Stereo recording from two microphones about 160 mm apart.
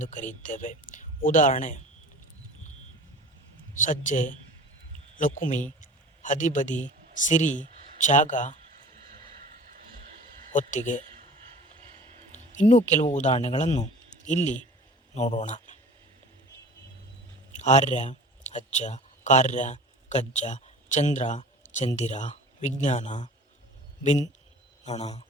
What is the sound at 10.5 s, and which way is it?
Speech, 50° left (ahead or behind).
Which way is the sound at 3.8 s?
55° left (ahead or behind).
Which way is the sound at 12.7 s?
50° left (ahead or behind).